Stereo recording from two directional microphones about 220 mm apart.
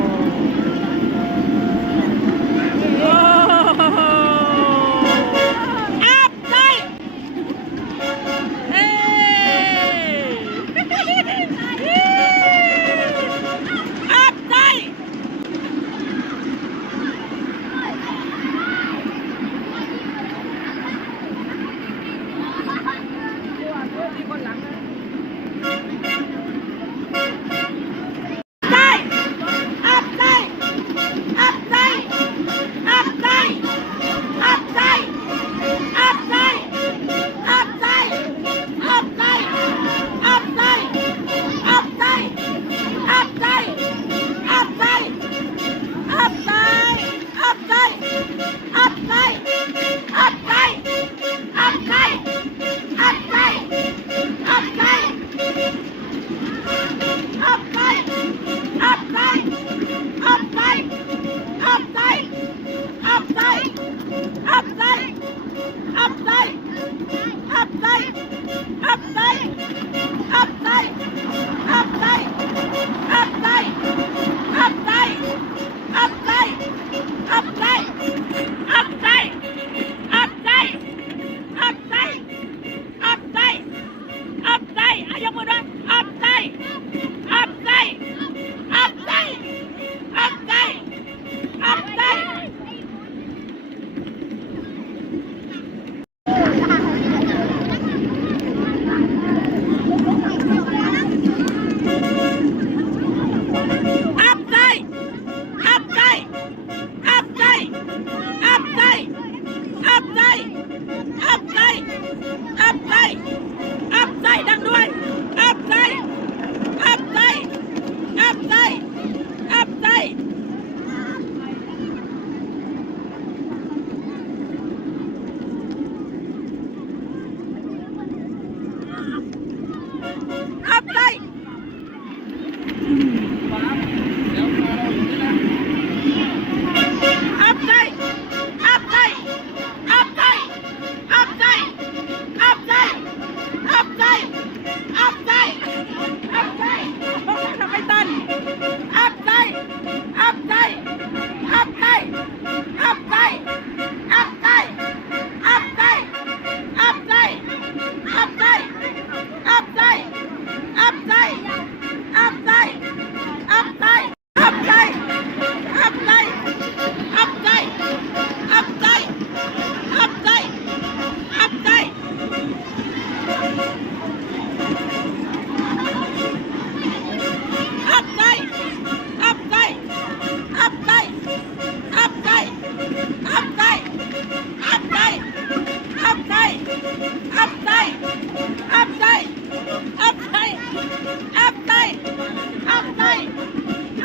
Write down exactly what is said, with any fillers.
Upside! Upside! Upside!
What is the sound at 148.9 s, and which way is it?
Vehicle, 15° right (ahead or behind).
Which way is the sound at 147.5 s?
25° right (ahead or behind).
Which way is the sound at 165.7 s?
20° right (ahead or behind).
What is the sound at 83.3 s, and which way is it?
Music, 10° right (ahead or behind).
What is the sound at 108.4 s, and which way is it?
Music, 30° right (ahead or behind).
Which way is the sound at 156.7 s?
20° right (ahead or behind).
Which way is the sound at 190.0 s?
20° right (ahead or behind).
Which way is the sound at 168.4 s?
20° right (ahead or behind).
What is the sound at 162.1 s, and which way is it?
Vehicle, 15° right (ahead or behind).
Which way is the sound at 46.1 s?
15° right (ahead or behind).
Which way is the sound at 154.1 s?
20° right (ahead or behind).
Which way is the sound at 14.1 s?
30° right (ahead or behind).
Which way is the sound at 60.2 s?
15° right (ahead or behind).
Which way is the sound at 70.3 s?
15° right (ahead or behind).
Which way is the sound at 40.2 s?
20° right (ahead or behind).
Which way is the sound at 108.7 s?
30° right (ahead or behind).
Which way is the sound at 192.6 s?
20° right (ahead or behind).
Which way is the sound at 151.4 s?
20° right (ahead or behind).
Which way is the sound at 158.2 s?
15° right (ahead or behind).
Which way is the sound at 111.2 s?
25° right (ahead or behind).